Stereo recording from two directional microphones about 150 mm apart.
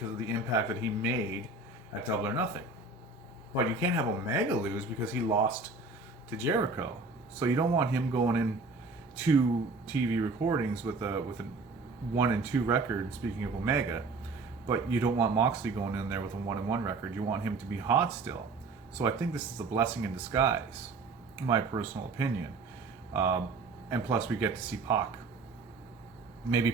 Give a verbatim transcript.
because of the impact that he made at Double or Nothing. But you can't have Omega lose because he lost to Jericho. So you don't want him going in two T V recordings with a with a one and two record, speaking of Omega, but you don't want Moxley going in there with a one and one record. You want him to be hot still. So I think this is a blessing in disguise, in my personal opinion. Um, and plus we get to see Pac. Maybe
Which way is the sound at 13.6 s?
15° right (ahead or behind).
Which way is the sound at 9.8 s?
10° right (ahead or behind).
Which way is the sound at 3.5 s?
20° right (ahead or behind).